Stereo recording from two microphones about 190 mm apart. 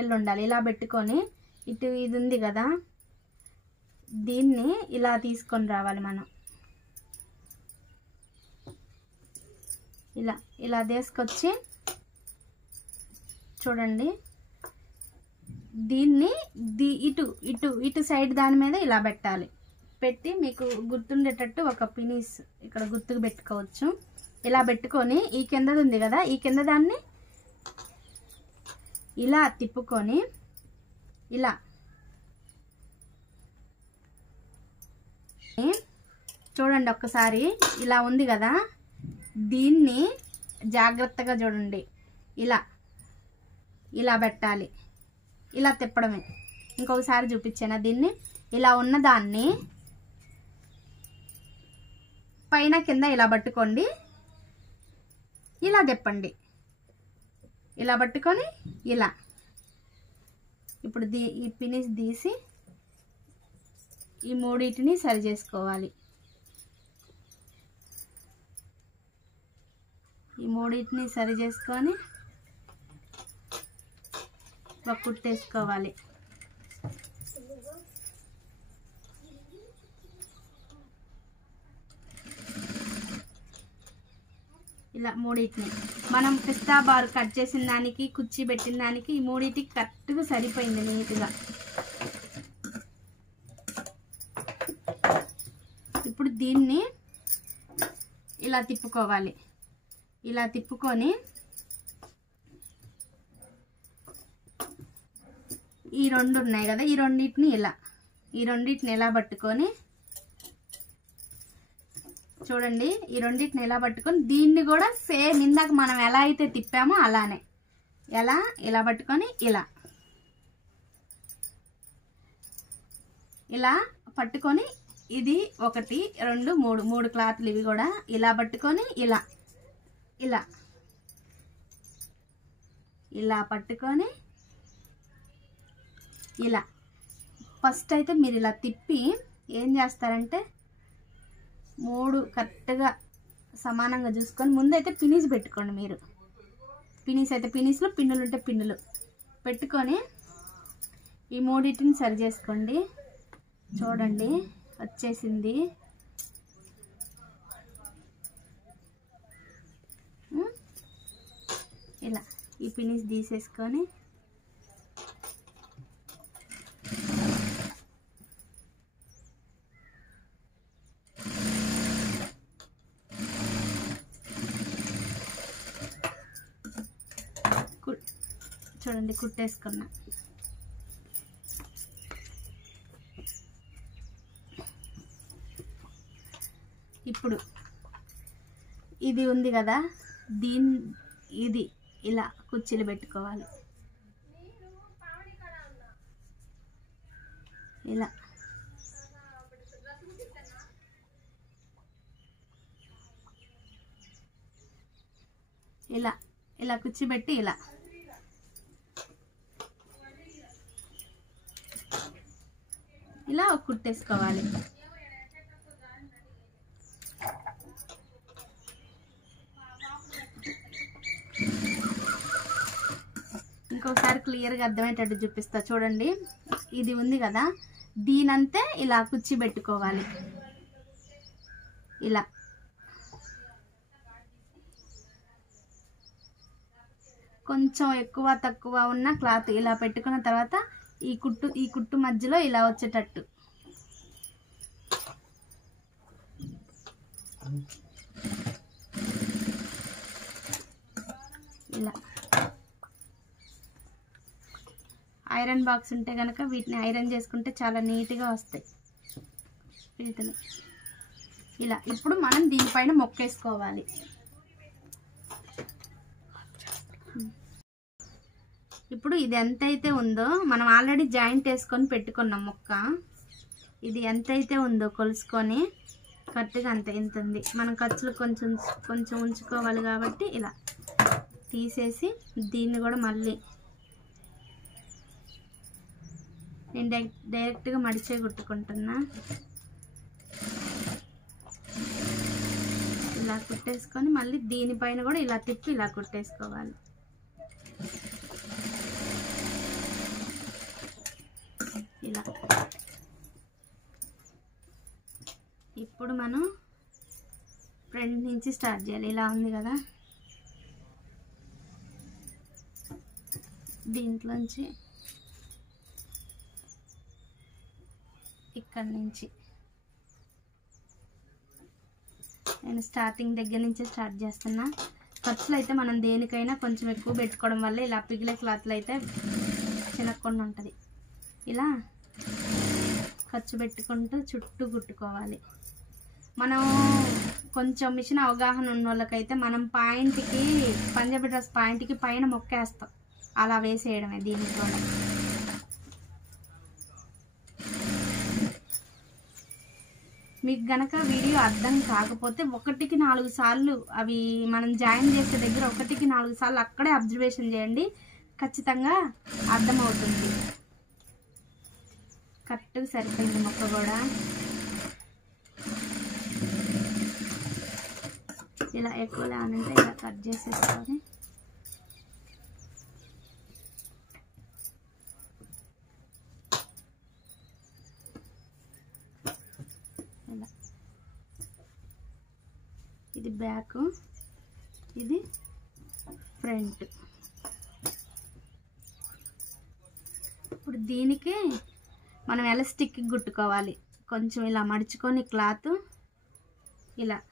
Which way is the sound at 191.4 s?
10° right (ahead or behind).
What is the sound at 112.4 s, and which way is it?
A woman's voice, 15° right (ahead or behind).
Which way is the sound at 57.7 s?
15° right (ahead or behind).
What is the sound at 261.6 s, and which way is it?
A woman's voice, 15° right (ahead or behind).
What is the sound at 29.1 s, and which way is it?
A woman's voice, 15° right (ahead or behind).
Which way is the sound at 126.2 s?
15° right (ahead or behind).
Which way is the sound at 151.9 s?
15° right (ahead or behind).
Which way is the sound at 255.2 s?
15° right (ahead or behind).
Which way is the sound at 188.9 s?
15° right (ahead or behind).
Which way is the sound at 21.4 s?
15° right (ahead or behind).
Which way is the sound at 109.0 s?
15° right (ahead or behind).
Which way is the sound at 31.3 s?
15° right (ahead or behind).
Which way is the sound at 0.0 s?
15° right (ahead or behind).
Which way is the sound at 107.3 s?
10° right (ahead or behind).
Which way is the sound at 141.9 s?
15° right (ahead or behind).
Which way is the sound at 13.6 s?
15° right (ahead or behind).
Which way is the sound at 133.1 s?
15° right (ahead or behind).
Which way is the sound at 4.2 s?
10° right (ahead or behind).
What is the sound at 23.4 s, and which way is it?
A woman's voice, 15° right (ahead or behind).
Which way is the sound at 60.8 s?
15° right (ahead or behind).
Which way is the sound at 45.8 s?
15° right (ahead or behind).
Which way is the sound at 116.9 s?
15° right (ahead or behind).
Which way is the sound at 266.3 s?
40° right (ahead or behind).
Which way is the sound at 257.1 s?
15° right (ahead or behind).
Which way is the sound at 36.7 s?
15° right (ahead or behind).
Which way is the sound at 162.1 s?
15° right (ahead or behind).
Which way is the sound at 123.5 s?
15° right (ahead or behind).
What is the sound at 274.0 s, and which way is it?
A woman's voice, 10° right (ahead or behind).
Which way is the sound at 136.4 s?
15° right (ahead or behind).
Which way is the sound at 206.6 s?
15° right (ahead or behind).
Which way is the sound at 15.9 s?
15° right (ahead or behind).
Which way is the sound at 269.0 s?
10° right (ahead or behind).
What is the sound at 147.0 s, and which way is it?
A woman's voice, 15° right (ahead or behind).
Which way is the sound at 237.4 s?
15° right (ahead or behind).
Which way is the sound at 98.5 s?
10° right (ahead or behind).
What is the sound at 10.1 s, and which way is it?
Speech, 10° right (ahead or behind).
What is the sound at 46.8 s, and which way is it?
A woman's voice, 15° right (ahead or behind).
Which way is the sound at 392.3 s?
10° right (ahead or behind).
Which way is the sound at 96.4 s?
10° right (ahead or behind).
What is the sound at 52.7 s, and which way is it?
A woman's voice, 15° right (ahead or behind).